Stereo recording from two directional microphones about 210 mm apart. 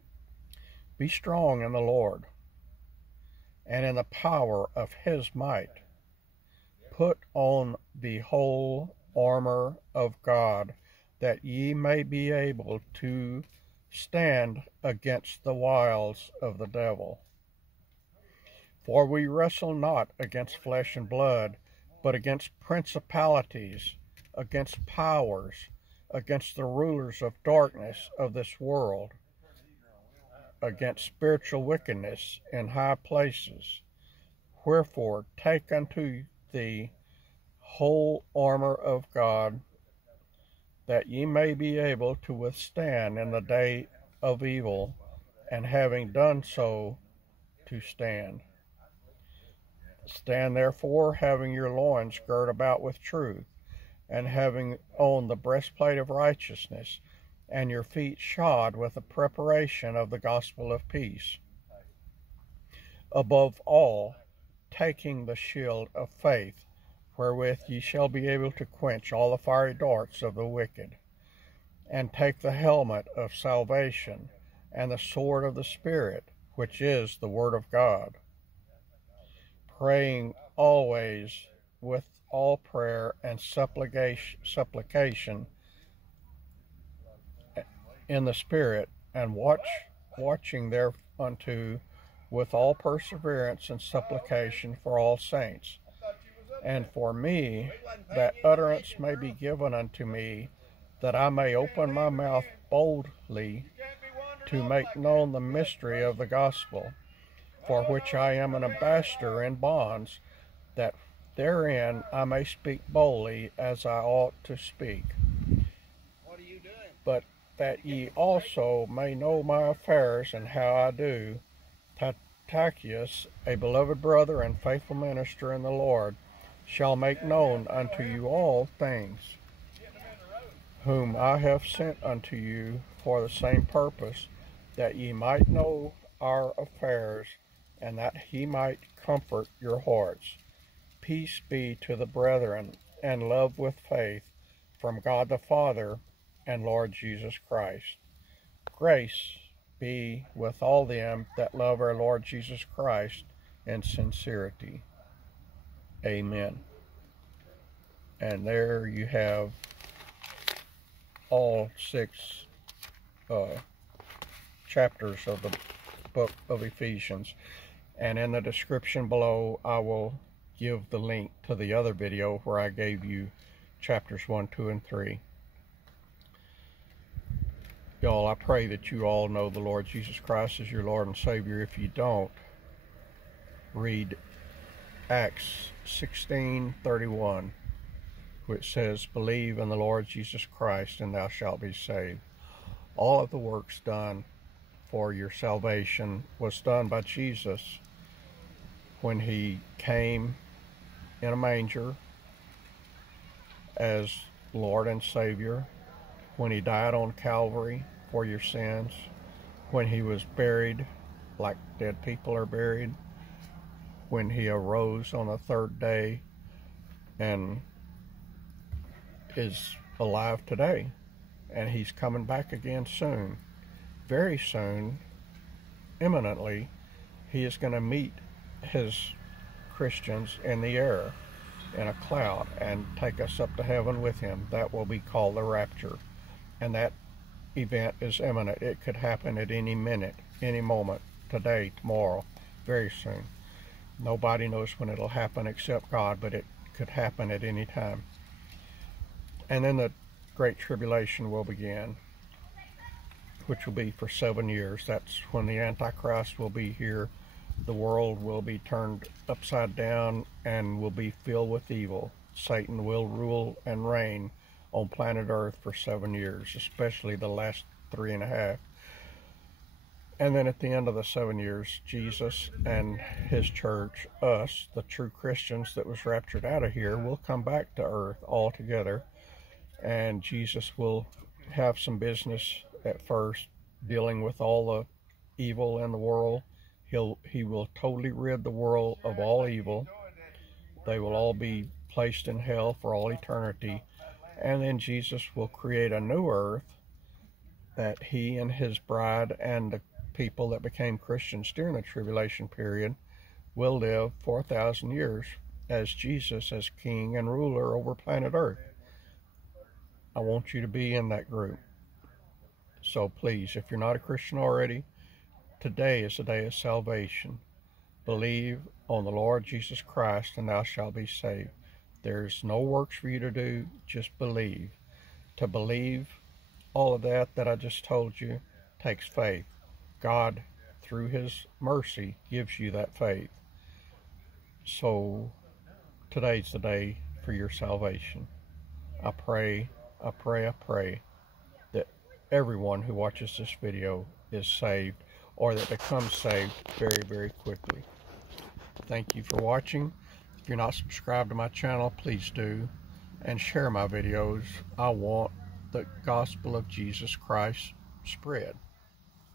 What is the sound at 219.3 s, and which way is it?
Speech, 10° right (ahead or behind).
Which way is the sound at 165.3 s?
5° left (ahead or behind).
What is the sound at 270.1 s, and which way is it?
Speech, 10° right (ahead or behind).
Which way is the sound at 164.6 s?
5° right (ahead or behind).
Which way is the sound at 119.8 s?
10° right (ahead or behind).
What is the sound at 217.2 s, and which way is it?
Speech, 10° right (ahead or behind).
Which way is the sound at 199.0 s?
10° right (ahead or behind).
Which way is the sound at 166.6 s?
5° right (ahead or behind).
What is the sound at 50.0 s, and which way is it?
Speech, 10° right (ahead or behind).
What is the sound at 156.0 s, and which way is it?
Speech, 5° right (ahead or behind).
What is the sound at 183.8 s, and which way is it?
Speech, 10° right (ahead or behind).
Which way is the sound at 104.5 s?
5° right (ahead or behind).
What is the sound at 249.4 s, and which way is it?
Speech, 10° right (ahead or behind).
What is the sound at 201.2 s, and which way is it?
Speech, 10° right (ahead or behind).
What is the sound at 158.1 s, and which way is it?
Speech, 5° right (ahead or behind).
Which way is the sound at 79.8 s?
10° right (ahead or behind).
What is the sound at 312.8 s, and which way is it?
Speech, 10° right (ahead or behind).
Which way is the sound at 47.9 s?
10° right (ahead or behind).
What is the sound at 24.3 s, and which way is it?
Speech, 10° right (ahead or behind).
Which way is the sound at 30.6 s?
10° right (ahead or behind).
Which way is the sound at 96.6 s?
5° right (ahead or behind).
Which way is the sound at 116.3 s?
45° right (ahead or behind).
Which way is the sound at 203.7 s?
10° right (ahead or behind).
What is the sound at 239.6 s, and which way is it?
Speech, 10° right (ahead or behind).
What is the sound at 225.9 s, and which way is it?
Speech, 10° right (ahead or behind).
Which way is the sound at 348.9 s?
5° right (ahead or behind).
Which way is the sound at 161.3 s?
5° right (ahead or behind).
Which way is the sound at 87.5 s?
5° right (ahead or behind).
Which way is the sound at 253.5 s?
10° right (ahead or behind).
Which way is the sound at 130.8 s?
10° right (ahead or behind).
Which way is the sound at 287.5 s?
10° right (ahead or behind).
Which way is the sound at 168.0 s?
10° right (ahead or behind).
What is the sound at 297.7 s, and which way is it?
Speech, 15° right (ahead or behind).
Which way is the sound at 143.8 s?
10° right (ahead or behind).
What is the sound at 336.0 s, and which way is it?
Speech, 10° right (ahead or behind).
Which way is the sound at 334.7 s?
10° right (ahead or behind).